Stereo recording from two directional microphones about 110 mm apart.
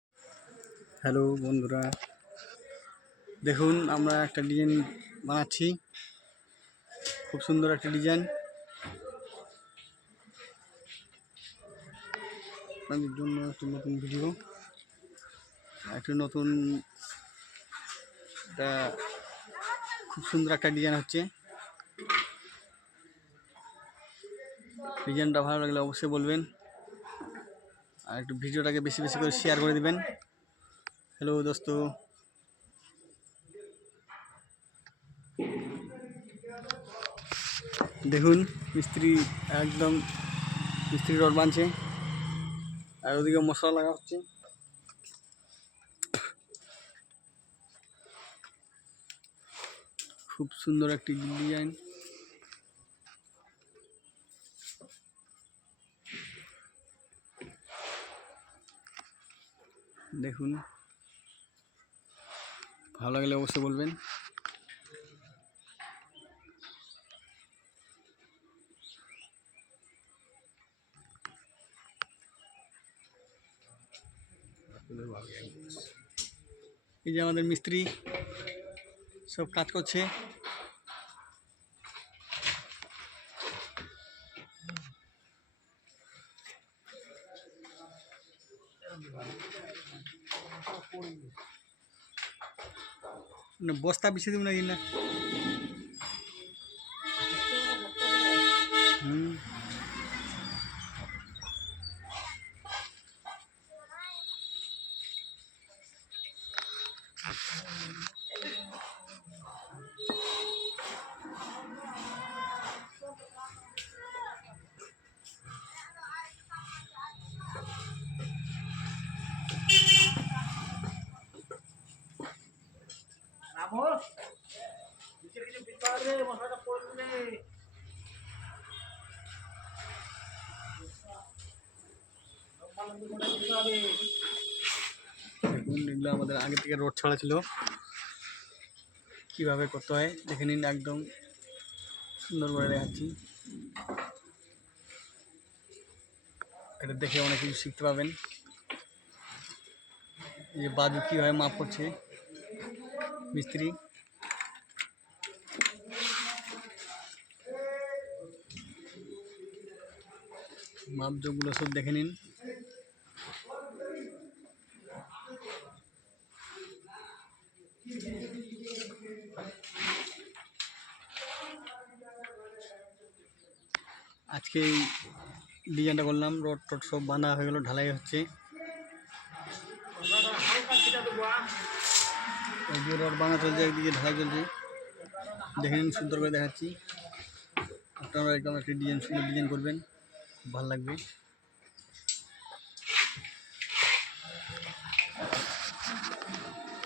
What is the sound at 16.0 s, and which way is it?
Speech, 30° left (ahead or behind).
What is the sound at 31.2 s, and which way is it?
Speech, 35° left (ahead or behind).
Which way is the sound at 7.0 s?
30° left (ahead or behind).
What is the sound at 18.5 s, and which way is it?
Speech, 30° left (ahead or behind).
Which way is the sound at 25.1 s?
25° left (ahead or behind).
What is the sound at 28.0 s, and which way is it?
Speech, 30° left (ahead or behind).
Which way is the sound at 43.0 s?
30° left (ahead or behind).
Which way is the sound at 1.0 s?
45° left (ahead or behind).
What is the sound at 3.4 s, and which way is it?
Speech, 35° left (ahead or behind).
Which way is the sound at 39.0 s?
45° left (ahead or behind).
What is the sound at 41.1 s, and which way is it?
Speech, 35° left (ahead or behind).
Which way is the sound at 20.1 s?
30° left (ahead or behind).